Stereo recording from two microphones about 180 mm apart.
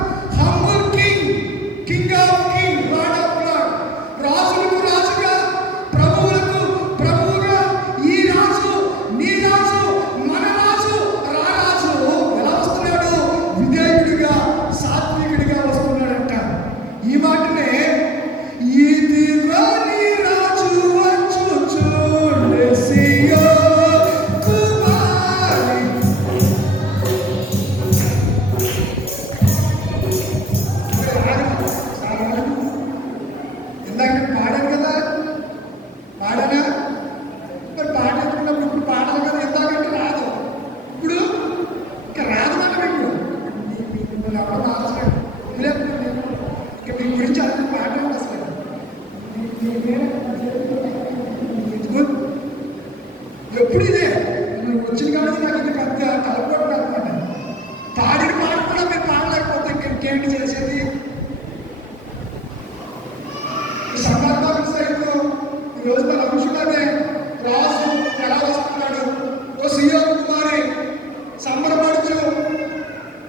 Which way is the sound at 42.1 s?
55° right (ahead or behind).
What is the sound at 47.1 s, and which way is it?
Music, 55° right (ahead or behind).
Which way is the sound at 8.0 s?
55° right (ahead or behind).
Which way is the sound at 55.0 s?
55° right (ahead or behind).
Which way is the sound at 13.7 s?
55° right (ahead or behind).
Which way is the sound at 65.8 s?
55° right (ahead or behind).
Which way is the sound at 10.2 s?
55° right (ahead or behind).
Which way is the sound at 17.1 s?
55° right (ahead or behind).